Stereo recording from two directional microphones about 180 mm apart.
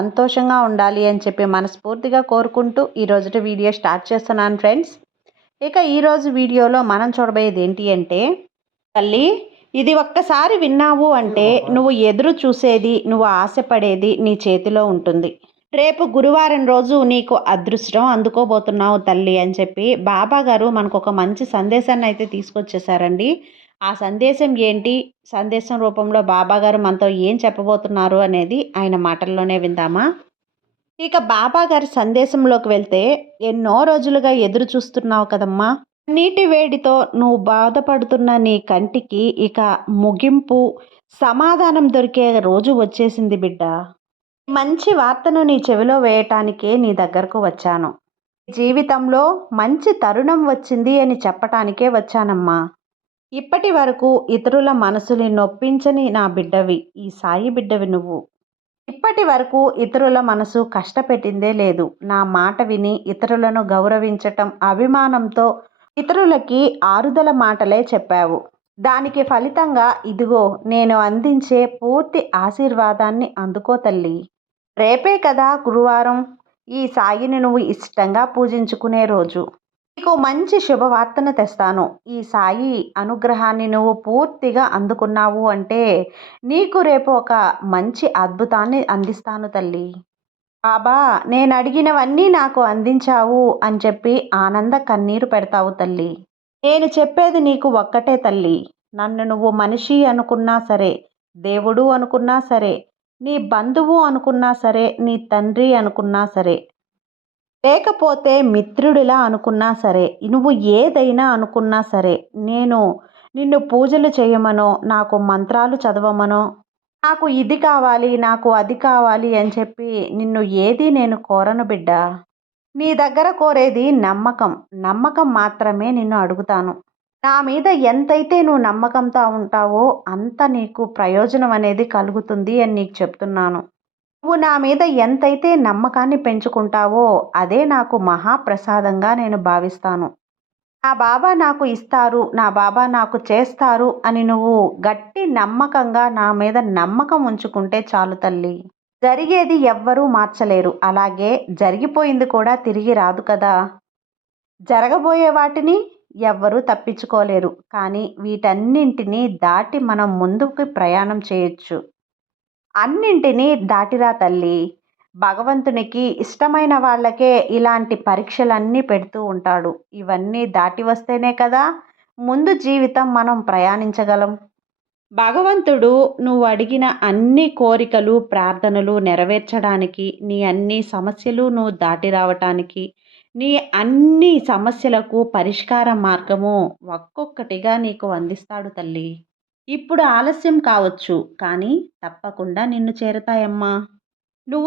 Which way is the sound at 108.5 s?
30° right (ahead or behind).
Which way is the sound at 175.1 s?
35° right (ahead or behind).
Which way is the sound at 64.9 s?
20° right (ahead or behind).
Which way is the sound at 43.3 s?
35° right (ahead or behind).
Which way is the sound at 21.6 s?
40° right (ahead or behind).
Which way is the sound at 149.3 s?
25° right (ahead or behind).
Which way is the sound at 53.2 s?
35° right (ahead or behind).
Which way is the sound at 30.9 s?
30° right (ahead or behind).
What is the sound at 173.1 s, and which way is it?
Speech, 15° right (ahead or behind).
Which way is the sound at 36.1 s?
40° right (ahead or behind).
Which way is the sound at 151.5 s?
25° right (ahead or behind).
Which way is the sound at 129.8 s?
25° right (ahead or behind).